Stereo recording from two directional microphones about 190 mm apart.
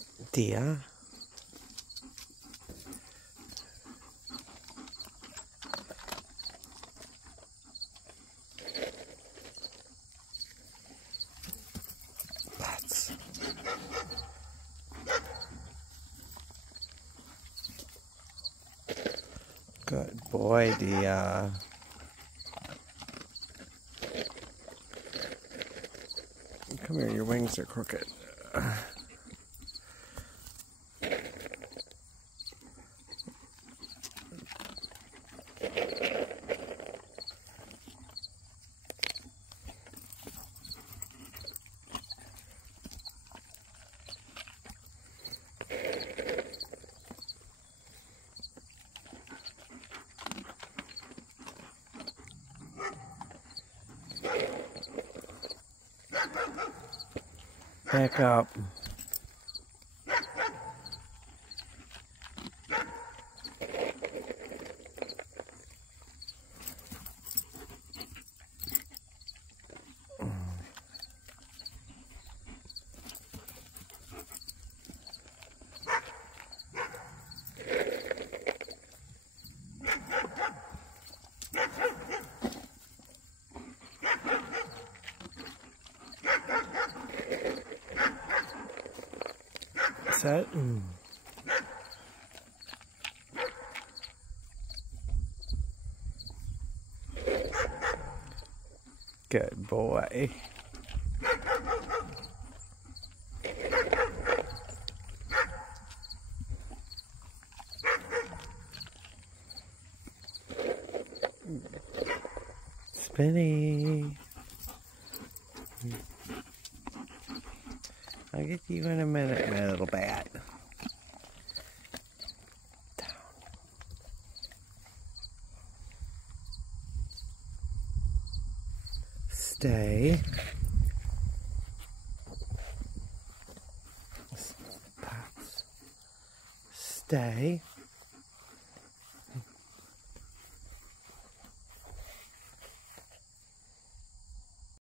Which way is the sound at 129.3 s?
15° right (ahead or behind).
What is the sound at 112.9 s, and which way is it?
Speech, 5° right (ahead or behind).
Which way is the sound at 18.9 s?
40° right (ahead or behind).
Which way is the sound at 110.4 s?
25° right (ahead or behind).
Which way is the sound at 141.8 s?
40° right (ahead or behind).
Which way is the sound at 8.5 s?
50° right (ahead or behind).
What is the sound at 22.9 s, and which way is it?
Horse, 15° right (ahead or behind).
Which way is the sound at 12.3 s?
15° right (ahead or behind).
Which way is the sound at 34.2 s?
20° left (ahead or behind).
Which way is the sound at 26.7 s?
5° right (ahead or behind).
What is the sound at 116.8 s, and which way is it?
Wild animals, 15° right (ahead or behind).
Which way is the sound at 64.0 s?
45° right (ahead or behind).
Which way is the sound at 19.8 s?
5° right (ahead or behind).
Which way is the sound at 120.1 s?
10° right (ahead or behind).